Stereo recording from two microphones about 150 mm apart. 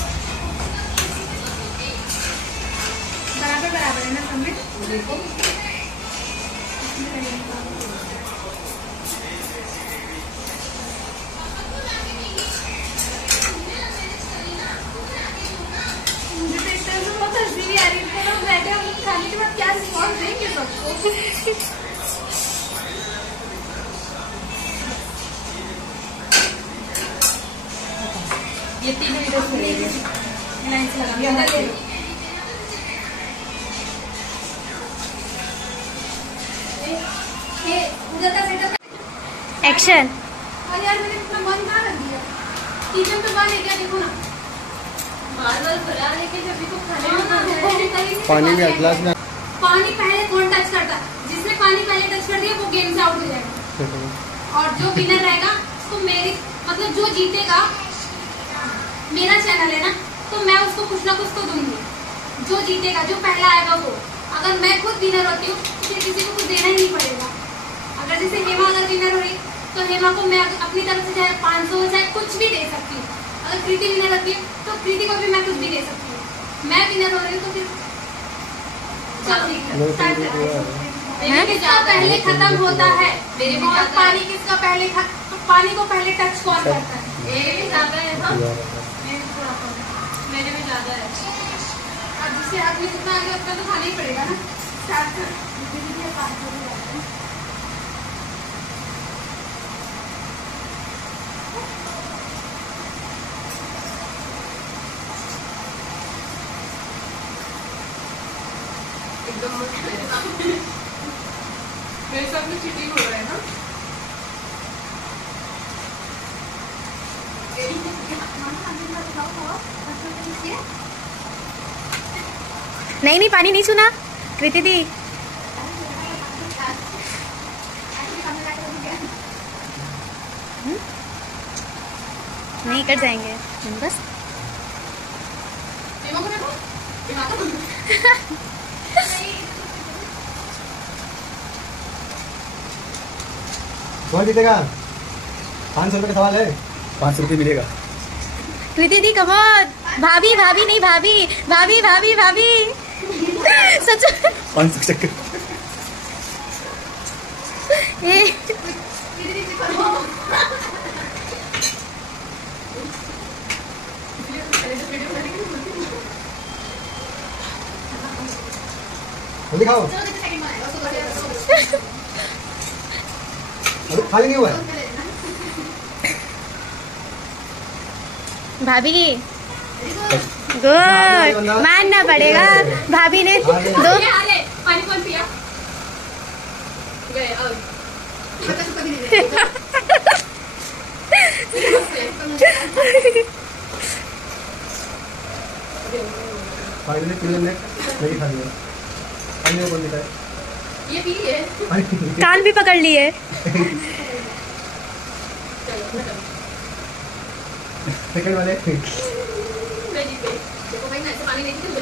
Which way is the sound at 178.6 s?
25° right (ahead or behind).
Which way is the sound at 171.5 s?
25° right (ahead or behind).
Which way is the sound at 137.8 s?
30° right (ahead or behind).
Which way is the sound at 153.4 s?
15° right (ahead or behind).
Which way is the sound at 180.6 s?
15° right (ahead or behind).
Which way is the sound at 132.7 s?
10° right (ahead or behind).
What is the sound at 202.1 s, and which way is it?
A woman's voice, 5° right (ahead or behind).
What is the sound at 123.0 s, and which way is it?
A woman's voice, 15° right (ahead or behind).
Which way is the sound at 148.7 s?
30° right (ahead or behind).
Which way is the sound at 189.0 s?
5° right (ahead or behind).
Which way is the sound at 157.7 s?
20° right (ahead or behind).